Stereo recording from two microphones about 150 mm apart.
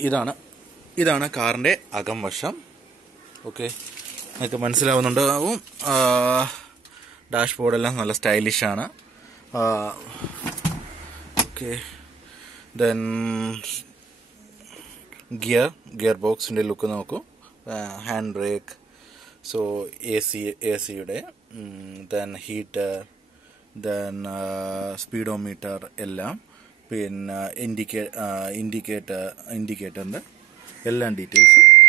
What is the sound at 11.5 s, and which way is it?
Speech, centre (ahead or behind).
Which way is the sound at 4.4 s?
15° right (ahead or behind).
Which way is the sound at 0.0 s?
10° left (ahead or behind).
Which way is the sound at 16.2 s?
Centre (ahead or behind).